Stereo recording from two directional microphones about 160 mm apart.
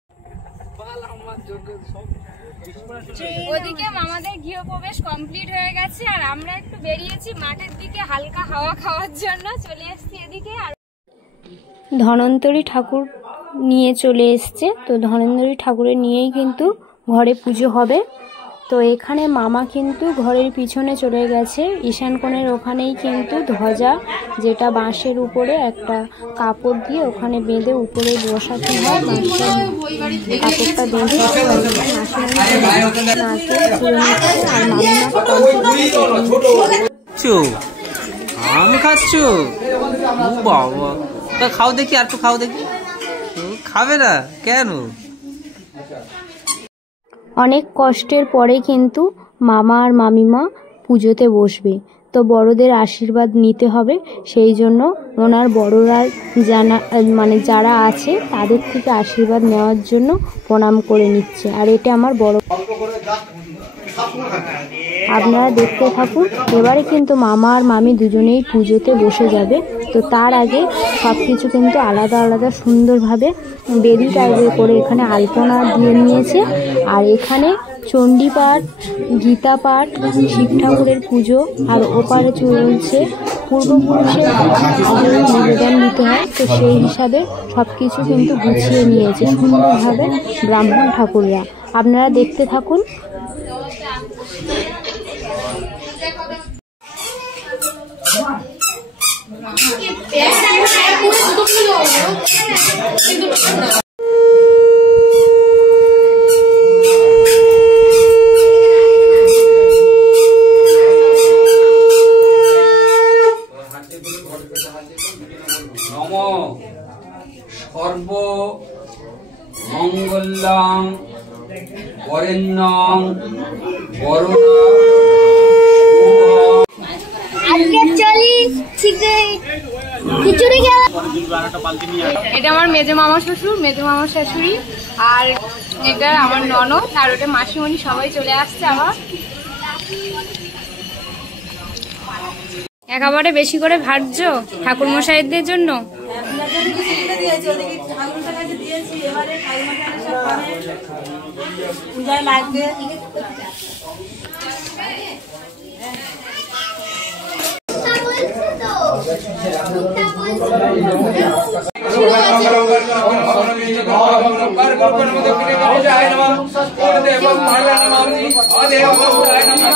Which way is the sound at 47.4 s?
25° left (ahead or behind).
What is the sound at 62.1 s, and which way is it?
Speech, 10° left (ahead or behind).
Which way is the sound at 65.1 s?
25° left (ahead or behind).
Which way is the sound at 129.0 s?
5° right (ahead or behind).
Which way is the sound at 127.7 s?
10° right (ahead or behind).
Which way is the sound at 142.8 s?
5° right (ahead or behind).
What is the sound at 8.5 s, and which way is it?
Speech, centre (ahead or behind).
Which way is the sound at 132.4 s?
10° left (ahead or behind).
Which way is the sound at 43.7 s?
20° right (ahead or behind).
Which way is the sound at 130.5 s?
5° right (ahead or behind).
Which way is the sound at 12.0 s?
35° left (ahead or behind).